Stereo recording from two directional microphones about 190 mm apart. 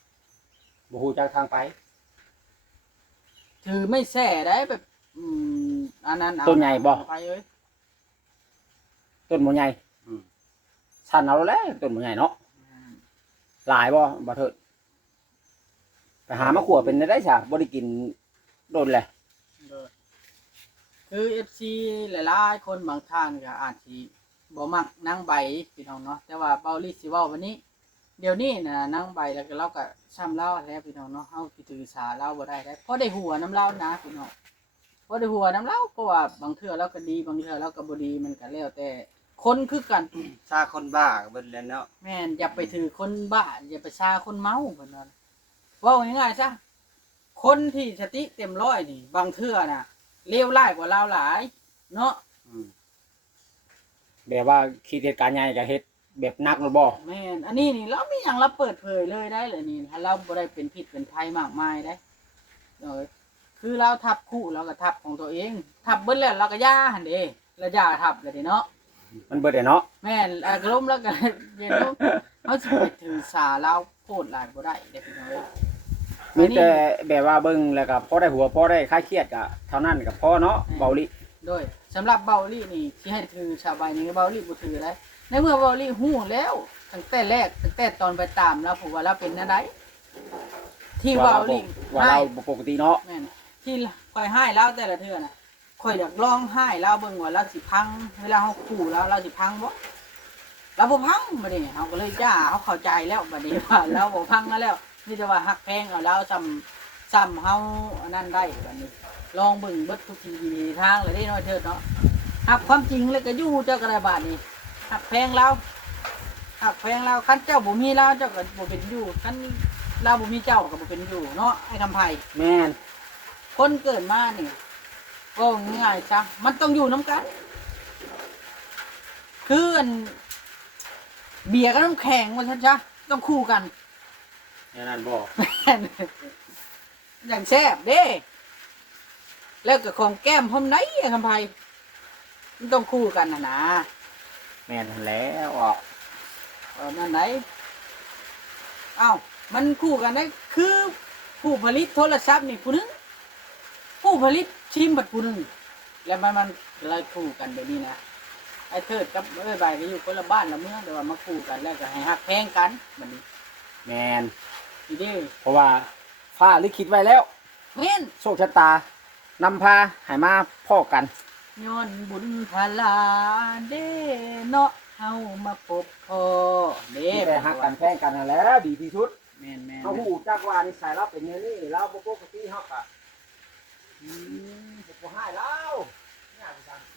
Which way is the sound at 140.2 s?
30° left (ahead or behind).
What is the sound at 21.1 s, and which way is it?
Speech, 30° left (ahead or behind).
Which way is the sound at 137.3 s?
25° left (ahead or behind).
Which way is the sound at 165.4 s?
35° right (ahead or behind).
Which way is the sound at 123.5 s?
30° left (ahead or behind).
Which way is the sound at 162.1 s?
25° left (ahead or behind).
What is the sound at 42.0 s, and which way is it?
Speech, 25° left (ahead or behind).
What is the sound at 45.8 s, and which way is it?
Speech, 25° left (ahead or behind).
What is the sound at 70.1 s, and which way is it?
Speech, 25° left (ahead or behind).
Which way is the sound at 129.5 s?
30° left (ahead or behind).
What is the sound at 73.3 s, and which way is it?
Speech, 25° left (ahead or behind).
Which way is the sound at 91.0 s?
25° left (ahead or behind).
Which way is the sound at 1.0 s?
40° right (ahead or behind).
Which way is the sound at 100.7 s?
30° left (ahead or behind).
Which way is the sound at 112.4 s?
20° left (ahead or behind).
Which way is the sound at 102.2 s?
25° left (ahead or behind).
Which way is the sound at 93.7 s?
30° left (ahead or behind).